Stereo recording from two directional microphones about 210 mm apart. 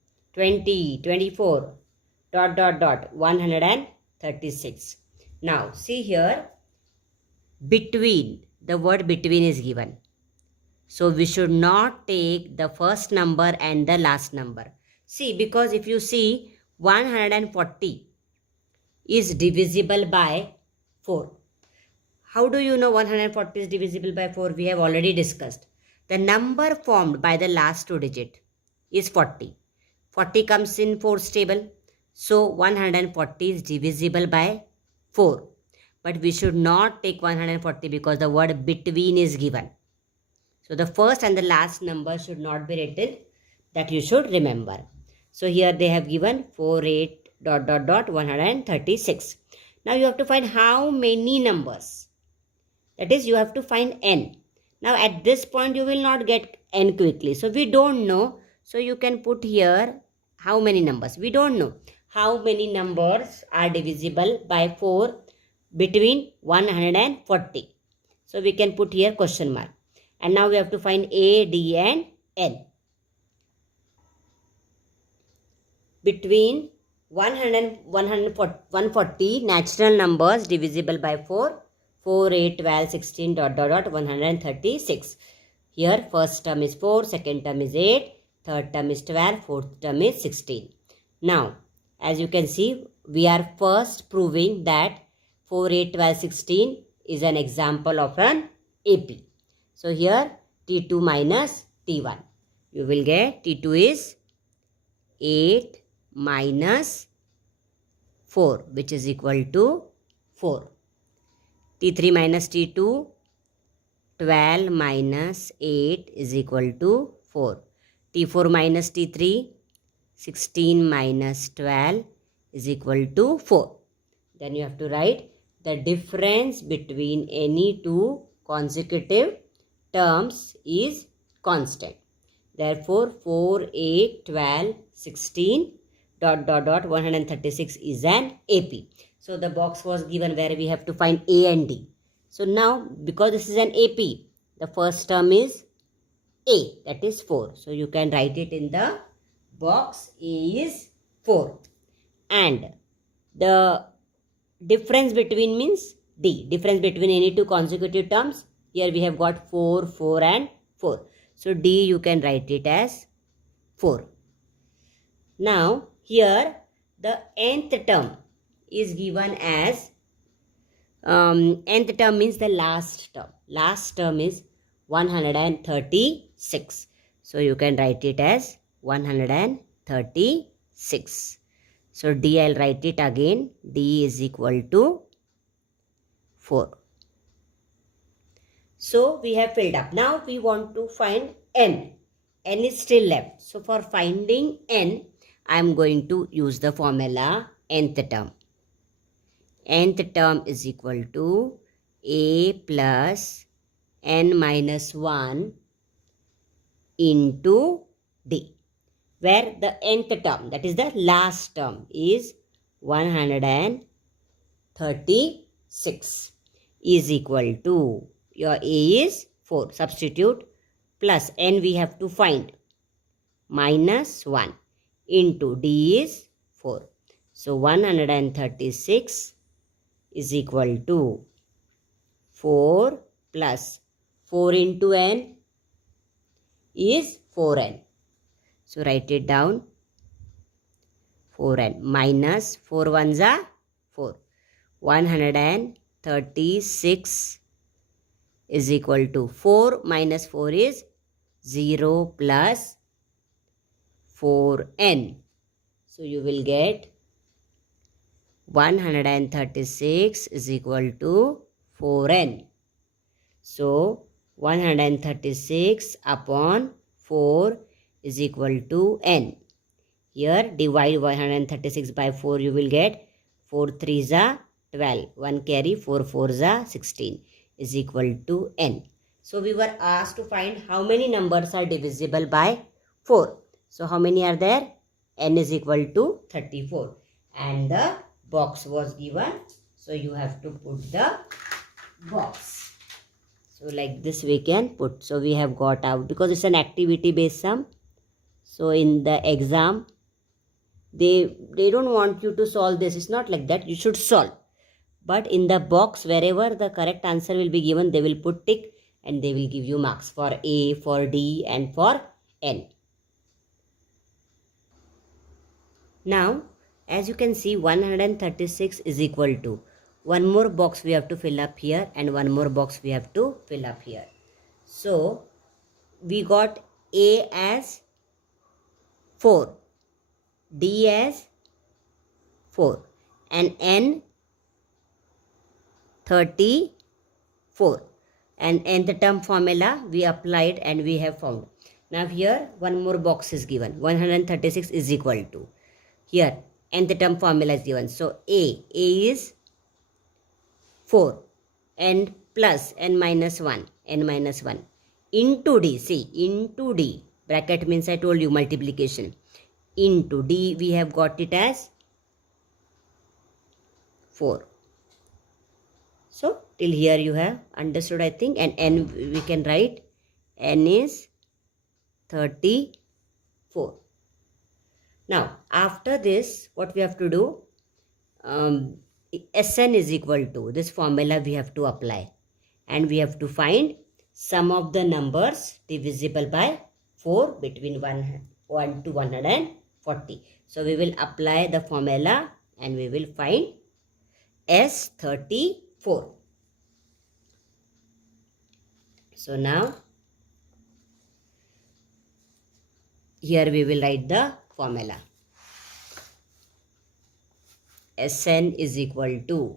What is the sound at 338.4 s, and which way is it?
A woman's voice, 45° right (ahead or behind).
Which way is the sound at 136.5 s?
30° right (ahead or behind).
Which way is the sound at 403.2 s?
45° right (ahead or behind).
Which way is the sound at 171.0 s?
45° right (ahead or behind).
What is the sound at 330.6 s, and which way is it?
A woman's voice, 50° right (ahead or behind).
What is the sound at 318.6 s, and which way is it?
Speech, 35° right (ahead or behind).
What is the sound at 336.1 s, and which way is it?
Speech, 50° right (ahead or behind).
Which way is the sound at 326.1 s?
40° right (ahead or behind).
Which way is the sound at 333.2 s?
50° right (ahead or behind).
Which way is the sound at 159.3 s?
20° right (ahead or behind).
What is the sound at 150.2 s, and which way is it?
Speech, 55° right (ahead or behind).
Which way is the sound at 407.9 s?
50° right (ahead or behind).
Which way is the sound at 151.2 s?
40° right (ahead or behind).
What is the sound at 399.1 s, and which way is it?
Speech, 40° right (ahead or behind).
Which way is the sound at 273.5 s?
35° right (ahead or behind).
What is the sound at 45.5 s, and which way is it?
A woman's voice, 35° right (ahead or behind).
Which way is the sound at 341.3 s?
45° right (ahead or behind).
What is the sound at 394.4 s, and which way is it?
Speech, 50° right (ahead or behind).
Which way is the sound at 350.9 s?
50° right (ahead or behind).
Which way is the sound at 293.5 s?
40° right (ahead or behind).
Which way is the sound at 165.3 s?
25° right (ahead or behind).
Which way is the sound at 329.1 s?
55° right (ahead or behind).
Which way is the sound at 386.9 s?
35° right (ahead or behind).